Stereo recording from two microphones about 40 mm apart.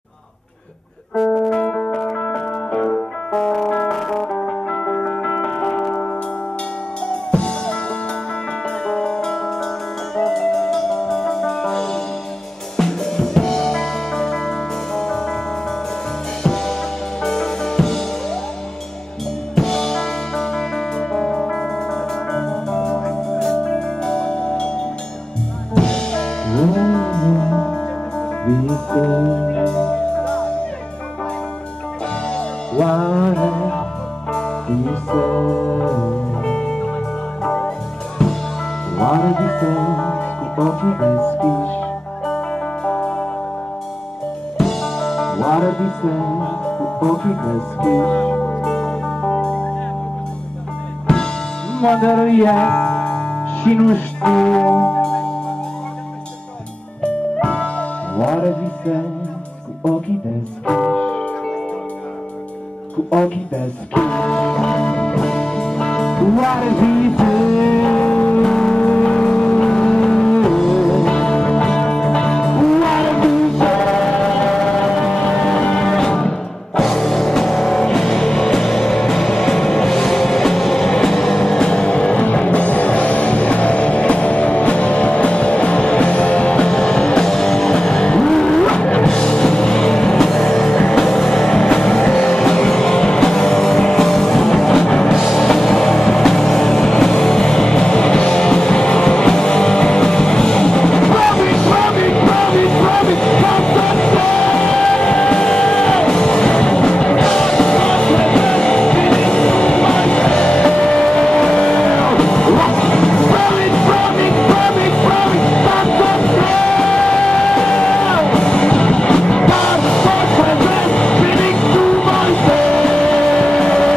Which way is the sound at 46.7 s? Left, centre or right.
Left.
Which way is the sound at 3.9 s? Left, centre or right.
Centre.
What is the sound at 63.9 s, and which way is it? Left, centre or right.
Music, left.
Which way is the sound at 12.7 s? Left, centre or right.
Centre.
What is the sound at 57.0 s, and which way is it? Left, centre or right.
Music, left.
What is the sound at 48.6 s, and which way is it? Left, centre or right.
Music, centre.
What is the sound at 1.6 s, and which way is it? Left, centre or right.
Music, left.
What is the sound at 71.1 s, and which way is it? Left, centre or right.
Music, left.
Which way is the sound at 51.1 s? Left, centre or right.
Centre.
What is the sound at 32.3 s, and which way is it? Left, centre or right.
Music, left.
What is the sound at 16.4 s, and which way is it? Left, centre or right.
Music, centre.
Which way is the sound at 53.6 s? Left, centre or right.
Left.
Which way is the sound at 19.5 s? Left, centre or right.
Centre.